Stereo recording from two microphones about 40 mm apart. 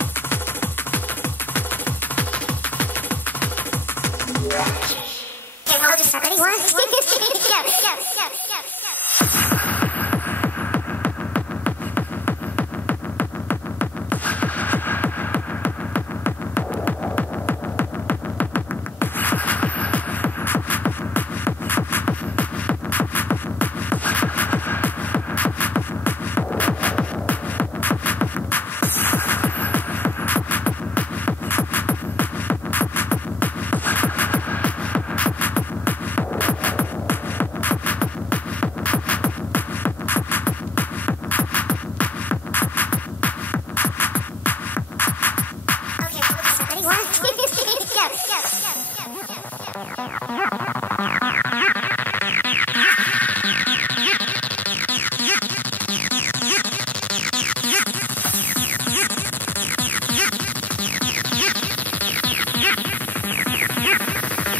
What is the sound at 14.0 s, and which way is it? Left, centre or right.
Music, left.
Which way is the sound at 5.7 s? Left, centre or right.
Left.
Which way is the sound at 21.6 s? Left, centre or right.
Left.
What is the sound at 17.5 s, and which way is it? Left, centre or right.
Music, left.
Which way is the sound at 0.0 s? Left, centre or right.
Left.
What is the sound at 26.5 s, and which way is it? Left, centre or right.
Music, left.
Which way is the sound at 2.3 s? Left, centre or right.
Left.